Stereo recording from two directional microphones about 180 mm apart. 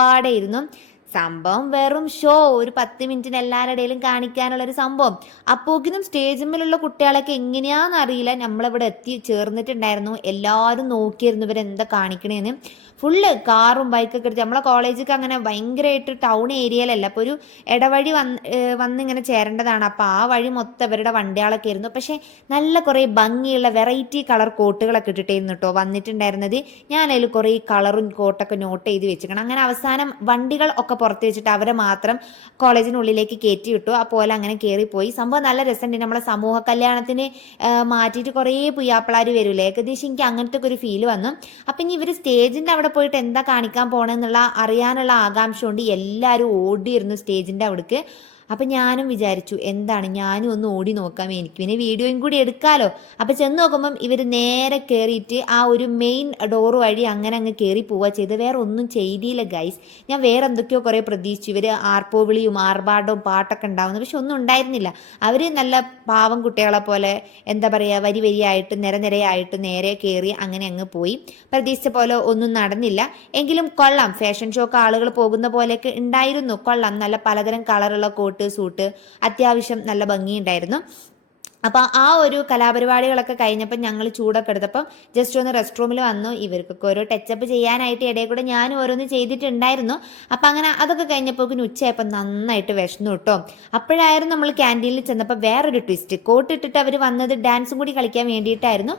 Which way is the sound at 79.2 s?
35° left (ahead or behind).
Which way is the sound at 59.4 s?
35° left (ahead or behind).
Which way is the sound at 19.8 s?
40° left (ahead or behind).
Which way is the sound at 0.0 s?
40° left (ahead or behind).